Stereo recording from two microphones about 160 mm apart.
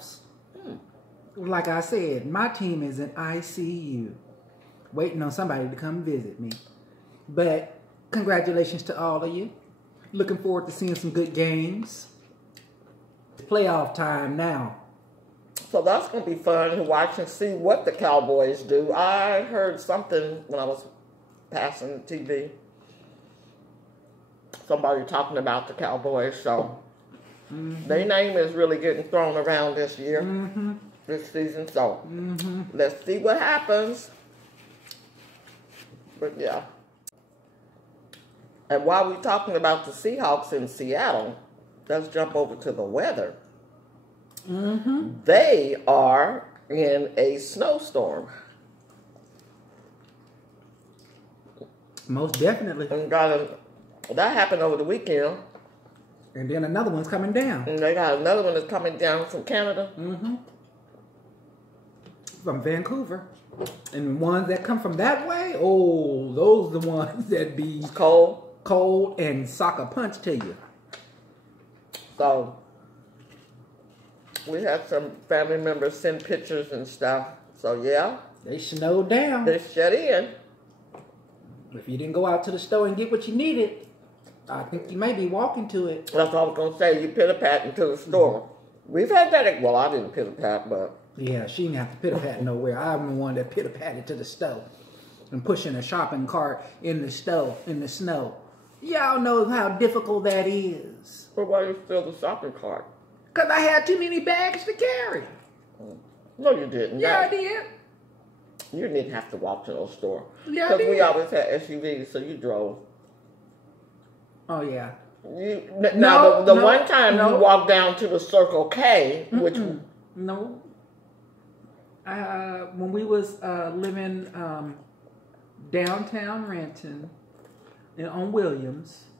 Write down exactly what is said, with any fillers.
Hmm. Like I said, my team is in I C U, waiting on somebody to come visit me. But congratulations to all of you. Looking forward to seeing some good games. It's playoff time now. So that's going to be fun to watch and see what the Cowboys do. I heard something when I was passing the T V. Somebody talking about the Cowboys, so mm-hmm. their name is really getting thrown around this year, mm-hmm. this season. So mm-hmm. let's see what happens. But yeah. And while we're talking about the Seahawks in Seattle, let's jump over to the weather. Mm-hmm. They are in a snowstorm. Most definitely. And got a, that happened over the weekend. And then another one's coming down. And they got another one that's coming down from Canada. Mm-hmm. From Vancouver. And ones that come from that way, oh, those are the ones that be cold, cold and sucker punch to you. So we had some family members send pictures and stuff. So yeah, they snowed down. They shut in. If you didn't go out to the store and get what you needed, I think you may be walking to it. That's what I was gonna say. You pitter-pat into the store. Mm-hmm. We've had that. Well, I didn't pitter-pat, but. Yeah, she didn't have to pitter-pat nowhere. I'm the one that pitter-patted to the stove and pushing a shopping cart in the stove, in the snow. Y'all know how difficult that is. But why you steal the shopping cart? Because I had too many bags to carry. No, you didn't. Yeah, I did. You didn't have to walk to no store. Yeah, I did. Because we always had S U Vs, so you drove. Oh, yeah. You, now, no, the, the no, one time no. you walked down to the Circle K, which... Mm-mm. No. Uh, when we was uh, living um, downtown Renton and on Williams,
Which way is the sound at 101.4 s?
15° right (ahead or behind).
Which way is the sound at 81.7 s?
25° left (ahead or behind).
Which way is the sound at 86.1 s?
15° right (ahead or behind).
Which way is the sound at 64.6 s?
20° left (ahead or behind).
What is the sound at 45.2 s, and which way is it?
Speech, 20° right (ahead or behind).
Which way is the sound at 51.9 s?
20° left (ahead or behind).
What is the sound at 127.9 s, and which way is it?
Speech, 15° left (ahead or behind).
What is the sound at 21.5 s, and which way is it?
Speech, 15° right (ahead or behind).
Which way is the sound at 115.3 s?
10° right (ahead or behind).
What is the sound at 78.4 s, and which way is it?
Speech, 30° left (ahead or behind).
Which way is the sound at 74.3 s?
20° right (ahead or behind).